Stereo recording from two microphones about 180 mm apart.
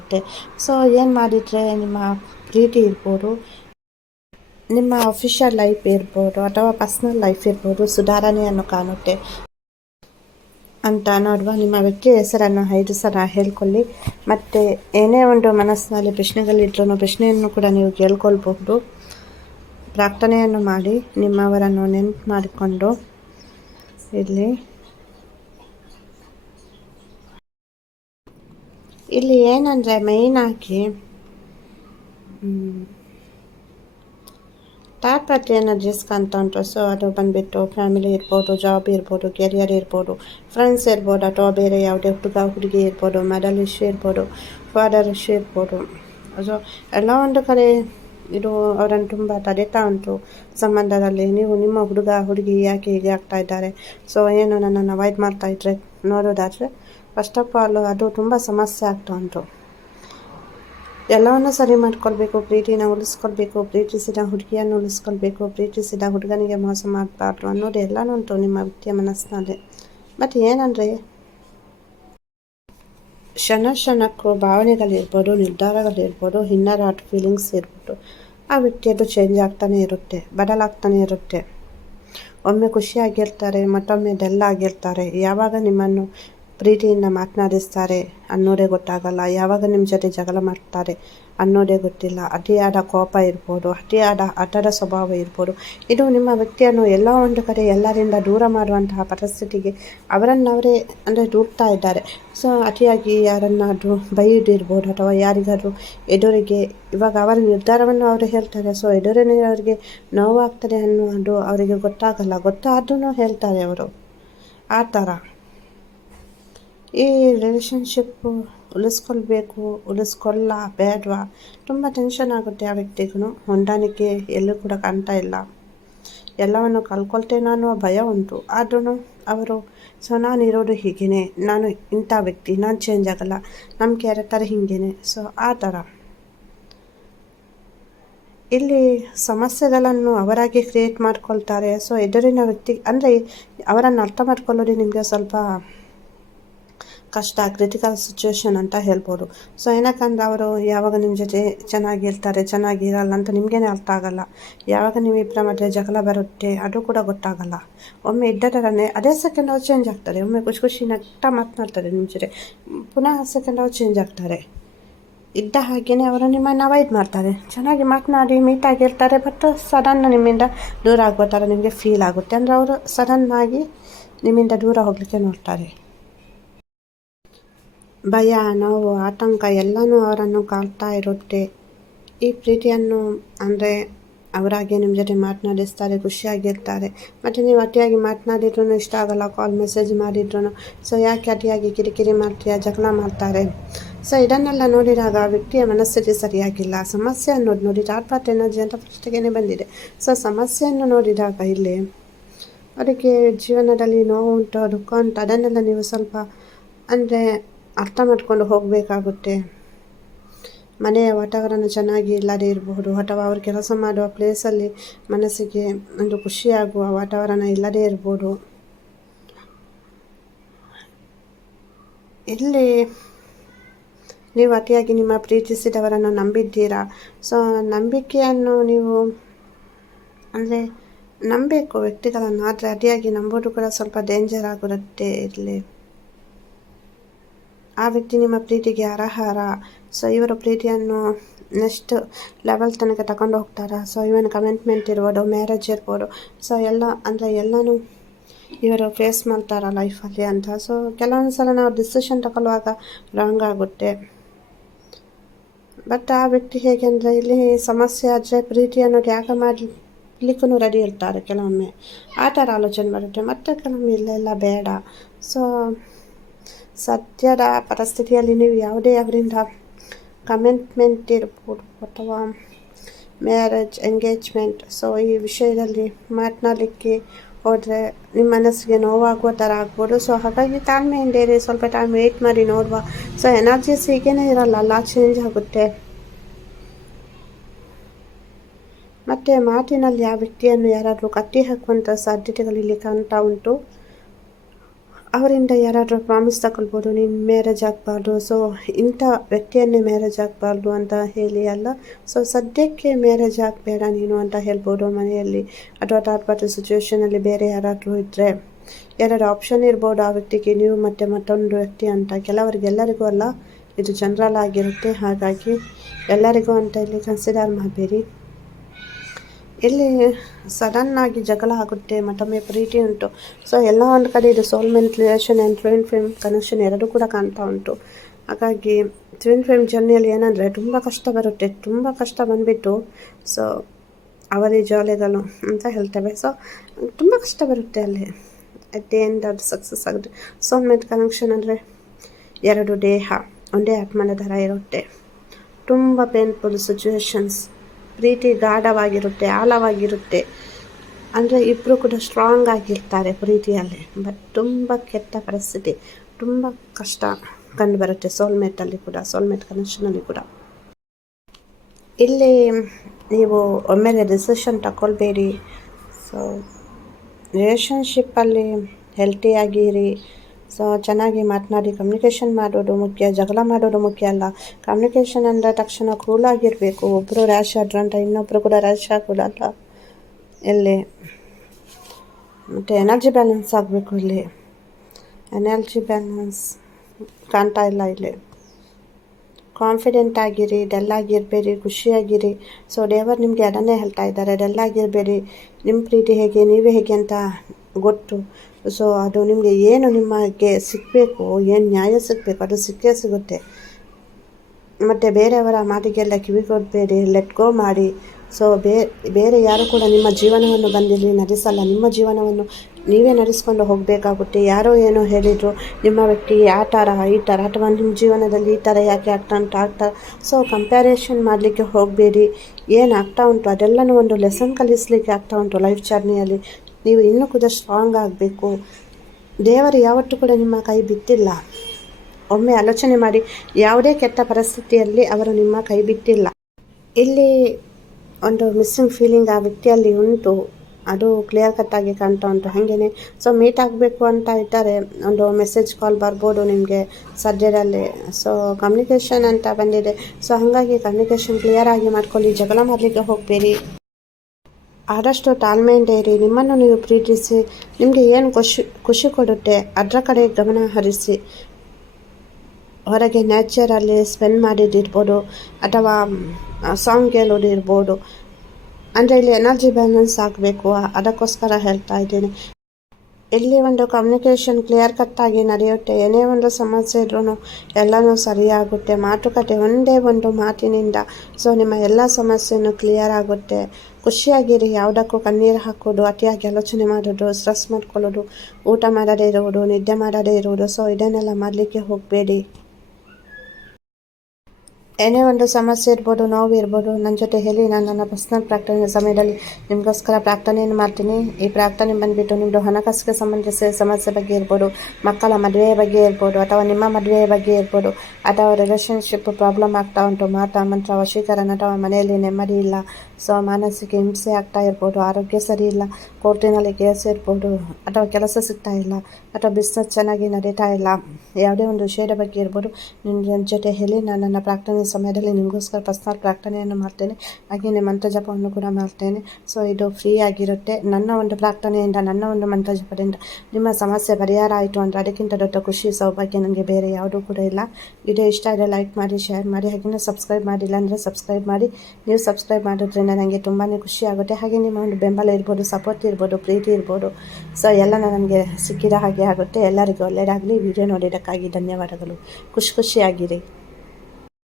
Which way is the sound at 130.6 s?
Centre (ahead or behind).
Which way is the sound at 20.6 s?
Centre (ahead or behind).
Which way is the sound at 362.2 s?
55° left (ahead or behind).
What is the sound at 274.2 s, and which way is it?
A woman's voice, 20° left (ahead or behind).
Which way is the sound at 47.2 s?
20° left (ahead or behind).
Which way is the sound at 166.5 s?
25° left (ahead or behind).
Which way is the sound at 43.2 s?
20° left (ahead or behind).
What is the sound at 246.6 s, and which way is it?
A woman's voice, 35° left (ahead or behind).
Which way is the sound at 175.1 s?
30° left (ahead or behind).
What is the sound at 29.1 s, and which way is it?
A woman's voice, 30° left (ahead or behind).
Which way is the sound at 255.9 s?
20° left (ahead or behind).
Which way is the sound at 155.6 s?
20° left (ahead or behind).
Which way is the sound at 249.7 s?
20° left (ahead or behind).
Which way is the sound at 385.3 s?
Centre (ahead or behind).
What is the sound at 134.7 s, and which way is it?
A woman's voice, 20° left (ahead or behind).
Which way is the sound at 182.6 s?
20° left (ahead or behind).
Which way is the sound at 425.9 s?
20° left (ahead or behind).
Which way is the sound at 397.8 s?
15° left (ahead or behind).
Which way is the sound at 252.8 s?
30° left (ahead or behind).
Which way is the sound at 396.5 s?
15° left (ahead or behind).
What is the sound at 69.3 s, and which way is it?
A woman's voice, 30° left (ahead or behind).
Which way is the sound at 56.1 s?
20° left (ahead or behind).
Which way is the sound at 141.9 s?
20° left (ahead or behind).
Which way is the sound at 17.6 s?
35° left (ahead or behind).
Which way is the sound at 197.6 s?
20° left (ahead or behind).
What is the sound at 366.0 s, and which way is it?
Bird, 15° left (ahead or behind).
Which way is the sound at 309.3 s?
15° left (ahead or behind).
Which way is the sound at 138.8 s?
Centre (ahead or behind).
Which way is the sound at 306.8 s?
15° left (ahead or behind).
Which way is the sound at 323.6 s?
15° left (ahead or behind).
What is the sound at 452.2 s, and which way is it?
Speech, 35° left (ahead or behind).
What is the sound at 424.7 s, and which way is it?
A woman's voice, centre (ahead or behind).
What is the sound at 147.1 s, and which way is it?
A woman's voice, 35° left (ahead or behind).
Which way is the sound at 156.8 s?
30° left (ahead or behind).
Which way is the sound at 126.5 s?
30° left (ahead or behind).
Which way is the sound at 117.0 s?
35° left (ahead or behind).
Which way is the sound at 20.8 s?
20° left (ahead or behind).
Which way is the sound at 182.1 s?
35° left (ahead or behind).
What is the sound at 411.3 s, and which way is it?
A woman's voice, 35° left (ahead or behind).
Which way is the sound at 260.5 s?
35° left (ahead or behind).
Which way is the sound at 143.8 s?
20° left (ahead or behind).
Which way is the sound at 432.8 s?
Centre (ahead or behind).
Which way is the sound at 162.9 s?
45° left (ahead or behind).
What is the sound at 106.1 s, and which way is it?
A woman's voice, 30° left (ahead or behind).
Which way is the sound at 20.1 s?
25° left (ahead or behind).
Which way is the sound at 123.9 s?
75° left (ahead or behind).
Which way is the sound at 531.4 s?
20° left (ahead or behind).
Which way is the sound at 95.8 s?
15° left (ahead or behind).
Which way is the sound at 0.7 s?
35° left (ahead or behind).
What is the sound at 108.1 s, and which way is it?
Speech, 30° left (ahead or behind).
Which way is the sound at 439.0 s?
20° left (ahead or behind).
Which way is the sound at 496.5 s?
15° left (ahead or behind).